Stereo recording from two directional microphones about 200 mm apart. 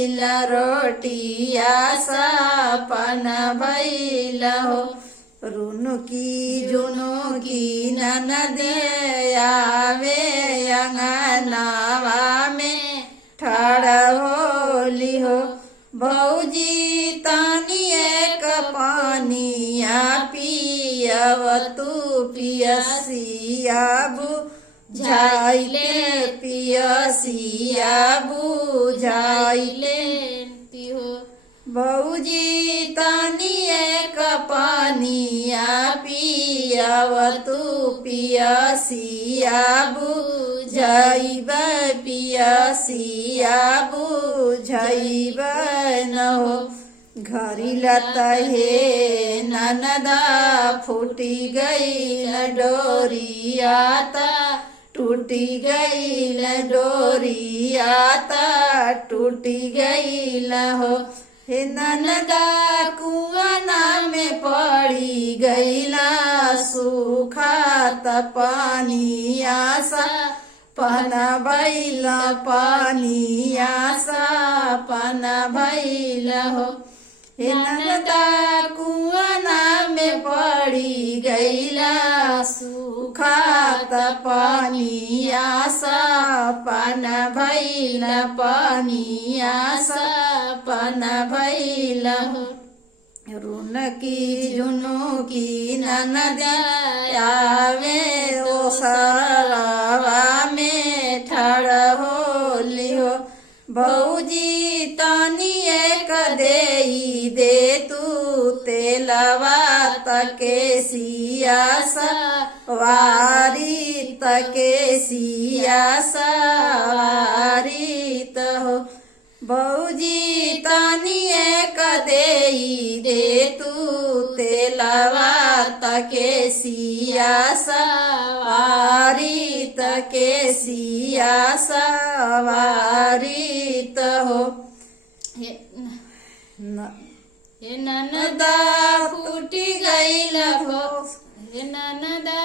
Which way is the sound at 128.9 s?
5° right (ahead or behind).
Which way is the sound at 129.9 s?
5° right (ahead or behind).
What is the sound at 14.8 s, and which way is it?
Mantra, 5° right (ahead or behind).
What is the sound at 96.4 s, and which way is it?
Carnatic music, 20° left (ahead or behind).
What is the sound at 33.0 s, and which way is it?
Child singing, 5° right (ahead or behind).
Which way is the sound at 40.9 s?
5° right (ahead or behind).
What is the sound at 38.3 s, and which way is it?
Female singing, 25° left (ahead or behind).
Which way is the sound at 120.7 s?
25° left (ahead or behind).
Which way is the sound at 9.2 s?
10° right (ahead or behind).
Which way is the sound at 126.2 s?
25° left (ahead or behind).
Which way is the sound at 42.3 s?
10° right (ahead or behind).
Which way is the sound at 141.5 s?
20° left (ahead or behind).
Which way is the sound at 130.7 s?
10° right (ahead or behind).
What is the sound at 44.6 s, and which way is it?
Female singing, 5° right (ahead or behind).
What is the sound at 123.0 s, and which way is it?
Carnatic music, 20° left (ahead or behind).